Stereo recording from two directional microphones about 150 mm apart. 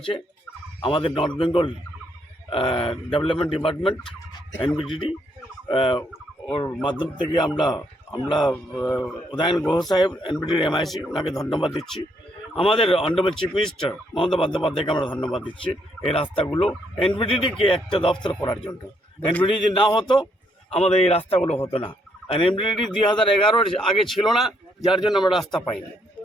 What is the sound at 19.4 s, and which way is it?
Speech, 35° left (ahead or behind).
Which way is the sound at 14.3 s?
35° left (ahead or behind).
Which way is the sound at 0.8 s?
40° left (ahead or behind).